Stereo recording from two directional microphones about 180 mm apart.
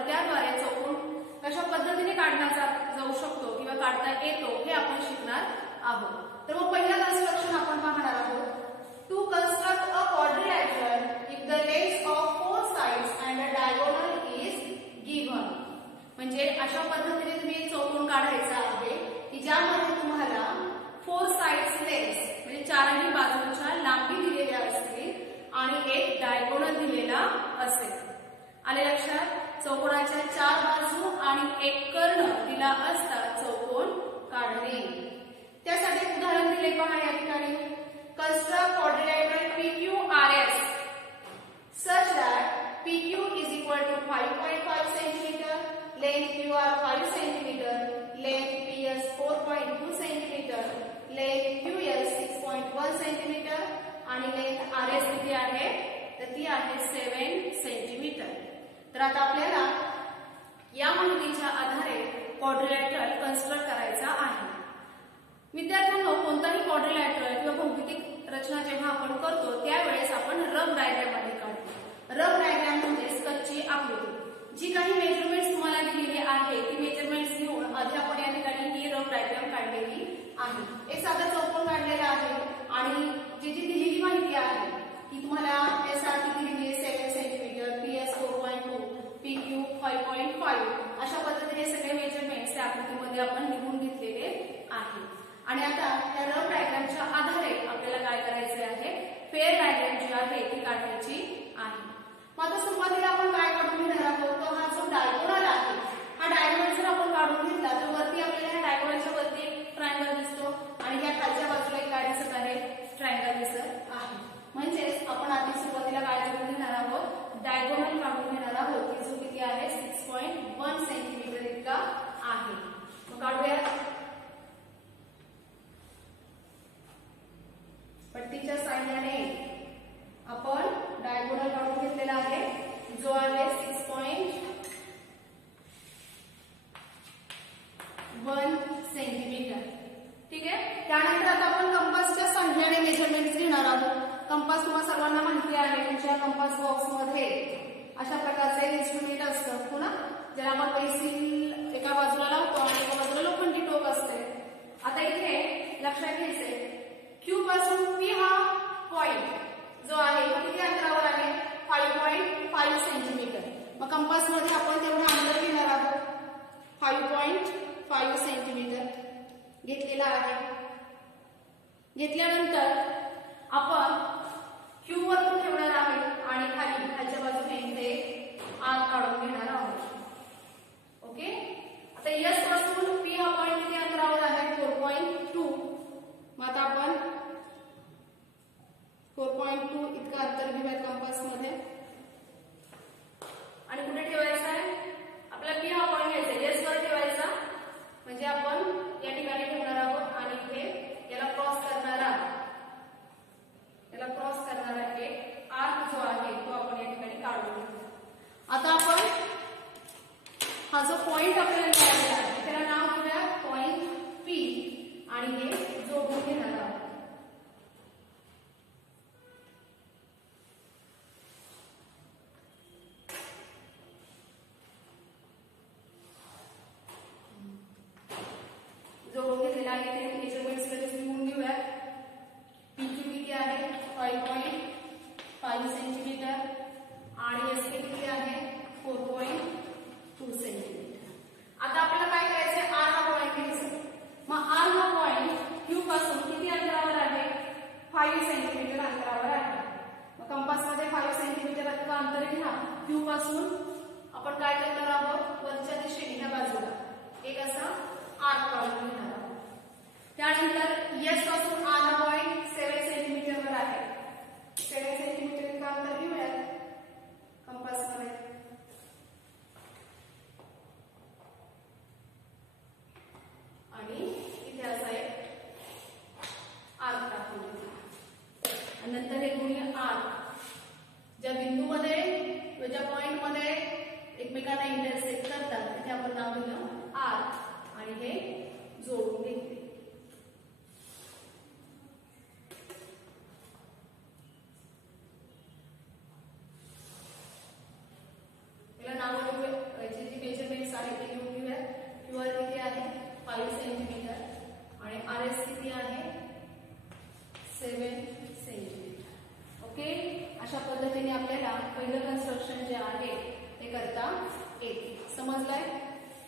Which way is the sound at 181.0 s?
Centre (ahead or behind).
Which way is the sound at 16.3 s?
Centre (ahead or behind).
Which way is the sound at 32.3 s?
Centre (ahead or behind).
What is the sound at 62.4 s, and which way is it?
A woman's voice, centre (ahead or behind).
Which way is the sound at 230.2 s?
Centre (ahead or behind).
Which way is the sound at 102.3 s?
Centre (ahead or behind).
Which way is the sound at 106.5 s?
Centre (ahead or behind).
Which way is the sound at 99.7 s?
Centre (ahead or behind).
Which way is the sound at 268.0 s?
Centre (ahead or behind).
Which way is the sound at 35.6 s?
Centre (ahead or behind).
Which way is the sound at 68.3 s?
Centre (ahead or behind).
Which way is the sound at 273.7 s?
Centre (ahead or behind).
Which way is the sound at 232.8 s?
Centre (ahead or behind).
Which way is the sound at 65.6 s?
Centre (ahead or behind).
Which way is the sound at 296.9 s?
Centre (ahead or behind).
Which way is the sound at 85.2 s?
Centre (ahead or behind).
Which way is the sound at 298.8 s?
Centre (ahead or behind).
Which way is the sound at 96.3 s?
Centre (ahead or behind).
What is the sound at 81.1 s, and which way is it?
A woman's voice, centre (ahead or behind).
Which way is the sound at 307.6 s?
Centre (ahead or behind).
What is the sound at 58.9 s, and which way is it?
A woman's voice, centre (ahead or behind).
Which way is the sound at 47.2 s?
Centre (ahead or behind).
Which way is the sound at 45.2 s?
Centre (ahead or behind).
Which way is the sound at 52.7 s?
Centre (ahead or behind).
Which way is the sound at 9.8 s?
Centre (ahead or behind).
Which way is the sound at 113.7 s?
Centre (ahead or behind).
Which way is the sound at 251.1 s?
Centre (ahead or behind).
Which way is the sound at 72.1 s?
Centre (ahead or behind).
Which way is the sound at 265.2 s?
Centre (ahead or behind).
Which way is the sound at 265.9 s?
Centre (ahead or behind).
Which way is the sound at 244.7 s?
Centre (ahead or behind).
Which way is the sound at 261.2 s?
Centre (ahead or behind).